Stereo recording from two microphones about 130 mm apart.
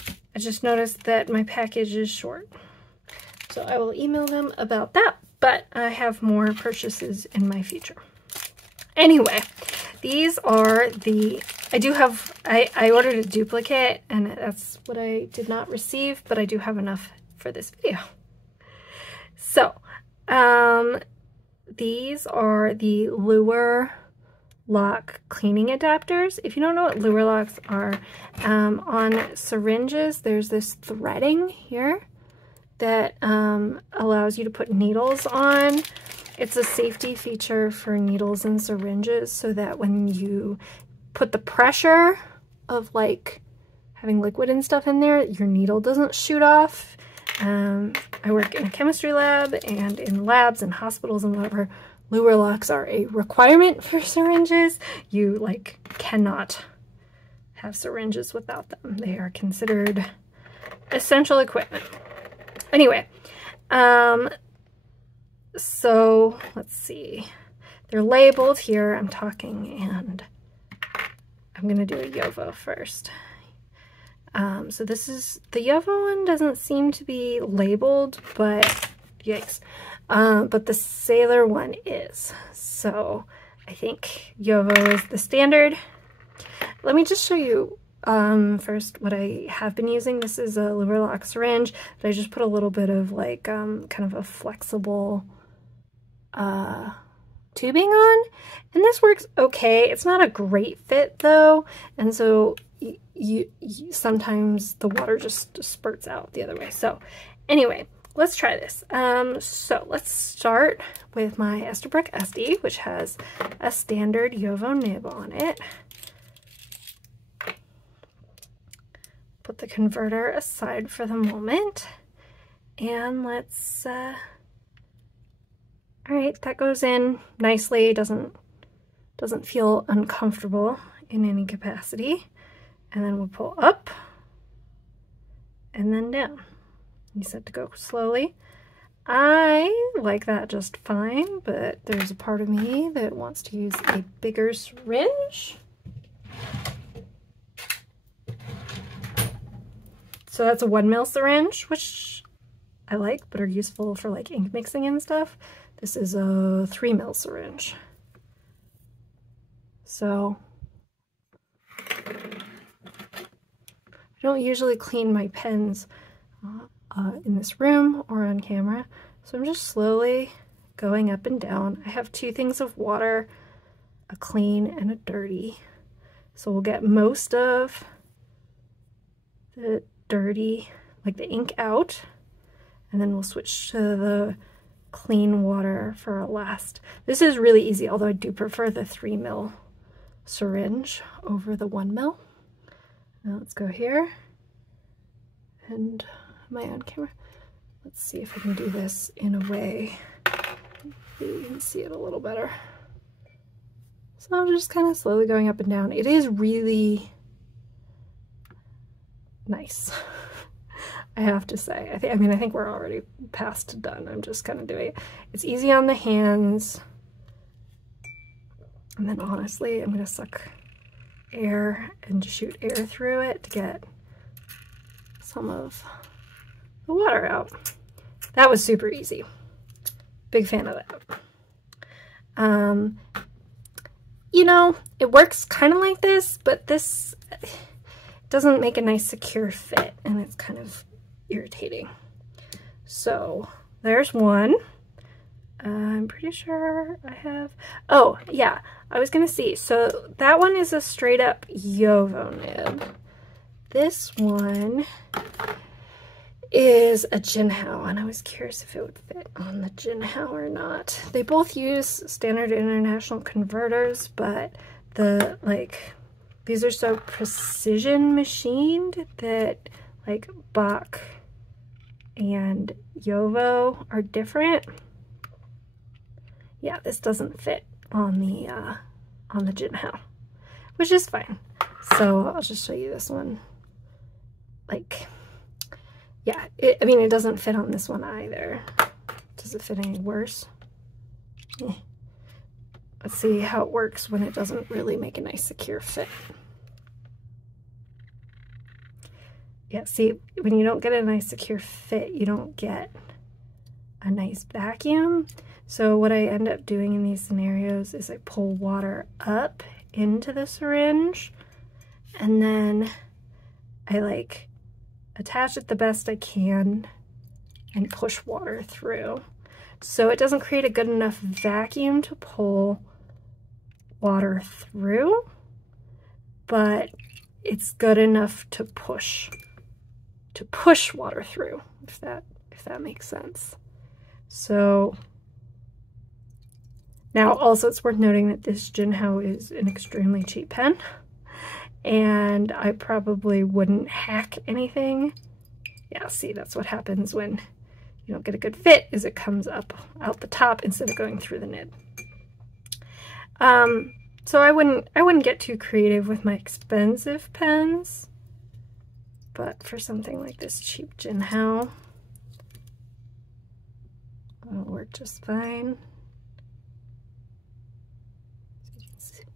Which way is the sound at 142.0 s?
25° right (ahead or behind).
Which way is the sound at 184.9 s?
15° right (ahead or behind).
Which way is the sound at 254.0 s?
25° right (ahead or behind).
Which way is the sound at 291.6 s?
20° right (ahead or behind).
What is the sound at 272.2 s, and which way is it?
Speech, 15° right (ahead or behind).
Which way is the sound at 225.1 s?
25° right (ahead or behind).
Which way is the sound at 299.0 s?
15° right (ahead or behind).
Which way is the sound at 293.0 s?
15° right (ahead or behind).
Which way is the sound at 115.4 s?
15° right (ahead or behind).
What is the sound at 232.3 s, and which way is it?
A woman's voice, 25° right (ahead or behind).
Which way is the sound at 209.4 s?
30° right (ahead or behind).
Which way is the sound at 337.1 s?
15° right (ahead or behind).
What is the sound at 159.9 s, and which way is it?
Speech, 15° right (ahead or behind).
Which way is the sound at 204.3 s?
30° right (ahead or behind).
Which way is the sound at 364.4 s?
30° right (ahead or behind).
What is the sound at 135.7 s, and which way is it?
A woman's voice, 15° right (ahead or behind).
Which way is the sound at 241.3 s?
20° right (ahead or behind).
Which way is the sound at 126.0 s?
15° right (ahead or behind).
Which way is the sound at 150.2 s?
25° right (ahead or behind).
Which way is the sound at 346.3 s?
15° right (ahead or behind).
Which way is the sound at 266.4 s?
25° right (ahead or behind).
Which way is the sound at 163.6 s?
25° right (ahead or behind).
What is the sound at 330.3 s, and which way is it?
Speech, 10° right (ahead or behind).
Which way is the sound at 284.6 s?
20° right (ahead or behind).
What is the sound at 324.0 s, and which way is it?
Speech, 15° right (ahead or behind).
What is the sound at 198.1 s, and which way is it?
Speech, 25° right (ahead or behind).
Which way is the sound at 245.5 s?
15° right (ahead or behind).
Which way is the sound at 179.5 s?
15° right (ahead or behind).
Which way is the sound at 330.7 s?
Centre (ahead or behind).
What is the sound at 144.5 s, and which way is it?
Speech, centre (ahead or behind).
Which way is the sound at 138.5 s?
10° right (ahead or behind).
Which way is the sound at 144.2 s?
20° right (ahead or behind).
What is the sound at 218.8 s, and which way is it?
Speech, 20° right (ahead or behind).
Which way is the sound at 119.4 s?
10° right (ahead or behind).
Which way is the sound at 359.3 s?
15° right (ahead or behind).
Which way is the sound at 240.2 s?
40° right (ahead or behind).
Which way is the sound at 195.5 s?
25° right (ahead or behind).